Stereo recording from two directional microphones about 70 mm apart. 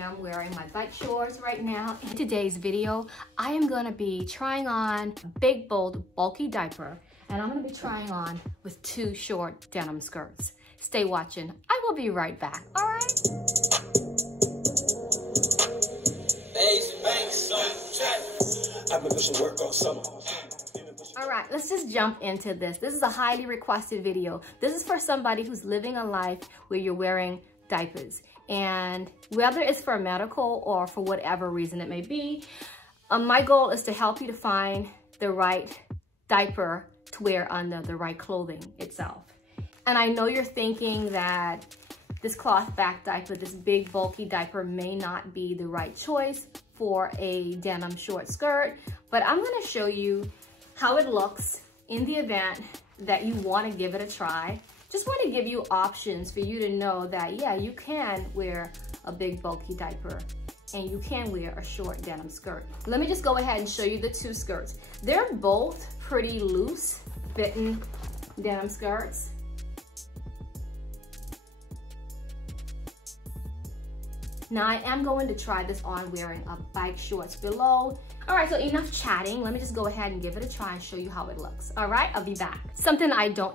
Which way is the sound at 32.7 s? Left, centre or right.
Left.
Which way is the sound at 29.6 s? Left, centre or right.
Left.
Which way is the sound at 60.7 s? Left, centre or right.
Left.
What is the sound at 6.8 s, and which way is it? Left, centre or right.
A woman's voice, centre.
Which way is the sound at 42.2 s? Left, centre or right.
Left.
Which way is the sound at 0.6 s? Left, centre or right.
Left.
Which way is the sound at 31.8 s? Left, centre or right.
Centre.